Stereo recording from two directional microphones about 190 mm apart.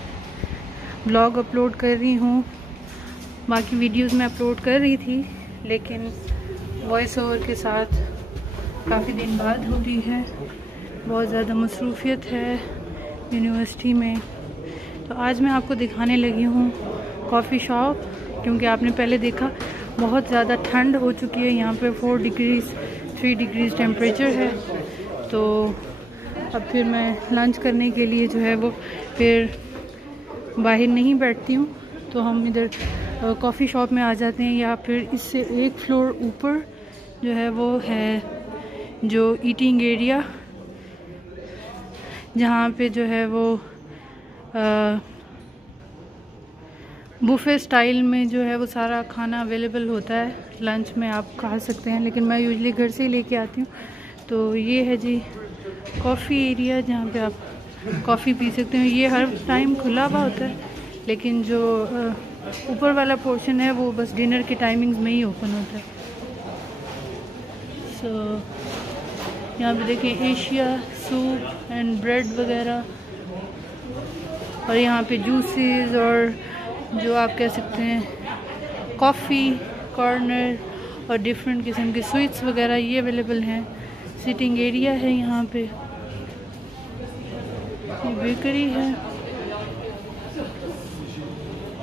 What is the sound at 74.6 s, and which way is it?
A woman's voice, centre (ahead or behind).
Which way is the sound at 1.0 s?
15° right (ahead or behind).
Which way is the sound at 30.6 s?
5° right (ahead or behind).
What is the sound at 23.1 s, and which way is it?
A woman's voice, 10° right (ahead or behind).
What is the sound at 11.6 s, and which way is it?
Speech, centre (ahead or behind).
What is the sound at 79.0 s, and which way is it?
A woman's voice, centre (ahead or behind).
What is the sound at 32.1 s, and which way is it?
A woman's voice, 25° right (ahead or behind).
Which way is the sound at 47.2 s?
5° right (ahead or behind).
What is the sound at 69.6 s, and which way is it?
A woman's voice, 5° right (ahead or behind).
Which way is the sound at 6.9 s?
15° right (ahead or behind).